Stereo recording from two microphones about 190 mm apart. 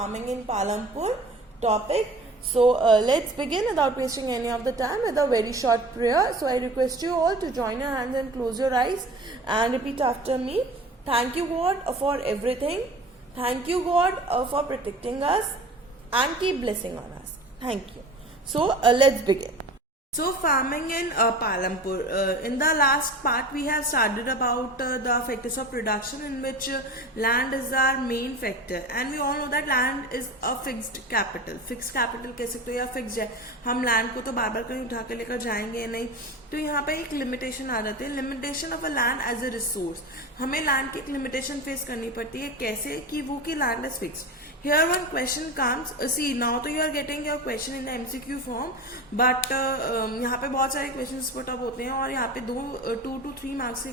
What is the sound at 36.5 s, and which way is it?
A woman's voice, 50° left (ahead or behind).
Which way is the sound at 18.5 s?
25° right (ahead or behind).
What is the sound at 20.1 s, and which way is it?
A woman's voice, 50° left (ahead or behind).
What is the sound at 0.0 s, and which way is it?
A woman's voice, 35° right (ahead or behind).